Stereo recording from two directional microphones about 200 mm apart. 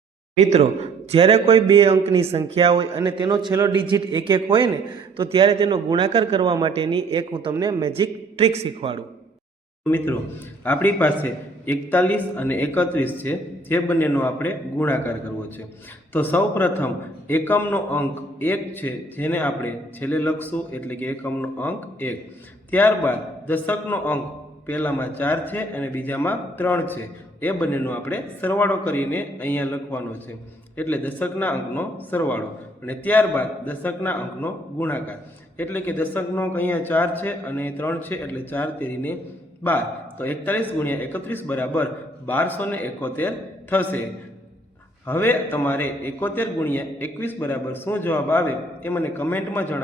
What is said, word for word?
મિત્રો જ્યારે કોઈ બે અંકની સંખ્યા હોય અને તેનો છેલ્લો ડિજિટ એક એક હોય ને તો ત્યારે તેનો ગુણાકાર કરવા માટેની એક હું તમને મેજિક ટ્રીક શીખવાડું. મિત્રો આપણી પાસે એકતાલીસ અને એકત્રીસ છે, જે બંનેનો આપણે ગુણાકાર કરવો છે. તો સૌ પ્રથમ એકમનો અંક એક છે, જેને આપણે છેલ્લે લખશું, એટલે કે એકમનો અંક એક. ત્યારબાદ દશકનો અંક પહેલામાં ચાર છે અને બીજામાં ત્રણ છે, એ બંનેનો આપણે સરવાળો કરીને અહીંયા લખવાનો છે, એટલે દશકના અંકનો સરવાળો. અને ત્યારબાદ દશકના અંકનો ગુણાકાર, એટલે કે દશકનો અંક અહીંયા ચાર છે અને ત્રણ છે, એટલે ચાર તેરીને બાર. તો એકતાલીસ ગુણ્યા એકત્રીસ બરાબર બારસો ને એકોતેર થશે. હવે તમારે એકોતેર ગુણ્યા એકવીસ બરાબર શું જવાબ આવે એ મને કમેન્ટમાં જણાવો.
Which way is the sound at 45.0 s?
10° left (ahead or behind).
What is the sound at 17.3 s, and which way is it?
A man's voice, 10° left (ahead or behind).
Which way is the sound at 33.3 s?
10° left (ahead or behind).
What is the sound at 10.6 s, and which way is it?
A man's voice, 10° left (ahead or behind).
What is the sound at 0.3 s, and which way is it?
A man's voice, 35° right (ahead or behind).